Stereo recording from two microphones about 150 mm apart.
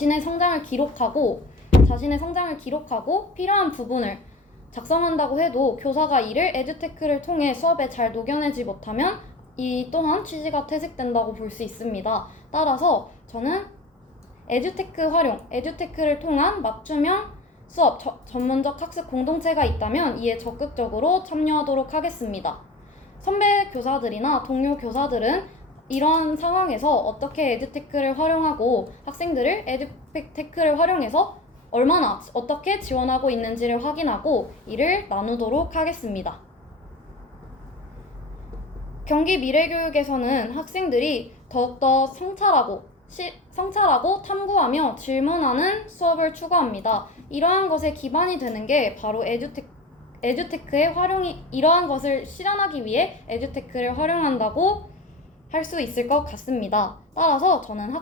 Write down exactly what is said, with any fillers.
자신의 성장을 기록하고 자신의 성장을 기록하고 필요한 부분을 작성한다고 해도 교사가 이를 에듀테크를 통해 수업에 잘 녹여내지 못하면 이 또한 취지가 퇴색된다고 볼 수 있습니다. 따라서 저는 에듀테크 활용, 에듀테크를 통한 맞춤형 수업, 저, 전문적 학습 공동체가 있다면 이에 적극적으로 참여하도록 하겠습니다. 선배 교사들이나 동료 교사들은 이런 상황에서 어떻게 에듀테크를 활용하고 학생들을 에듀테크를 활용해서 얼마나 어떻게 지원하고 있는지를 확인하고 이를 나누도록 하겠습니다. 경기 미래교육에서는 학생들이 더욱더 성찰하고, 시, 성찰하고 탐구하며 질문하는 수업을 추구합니다. 이러한 것에 기반이 되는 게 바로 에듀테크, 에듀테크의 활용이, 이러한 것을 실현하기 위해 에듀테크를 활용한다고 할 수 있을 것 같습니다. 따라서 저는 학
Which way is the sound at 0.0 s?
55° left (ahead or behind).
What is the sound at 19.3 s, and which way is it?
A woman's voice, 55° left (ahead or behind).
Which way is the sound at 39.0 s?
55° left (ahead or behind).